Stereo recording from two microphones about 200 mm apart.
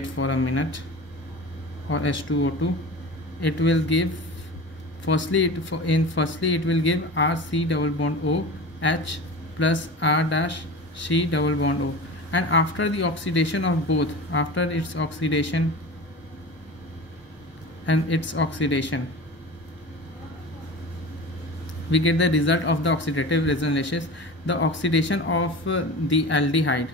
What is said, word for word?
for a minute, or H two O two. It will give firstly it for in firstly it will give R C double bond O H plus R dash C double bond O, and after the oxidation of both, after its oxidation and its oxidation, we get the result of the oxidative resonances. The oxidation of uh, the aldehyde,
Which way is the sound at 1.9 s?
90° left.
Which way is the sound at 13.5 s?
65° left (ahead or behind).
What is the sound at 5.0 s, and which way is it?
Speech, 70° left (ahead or behind).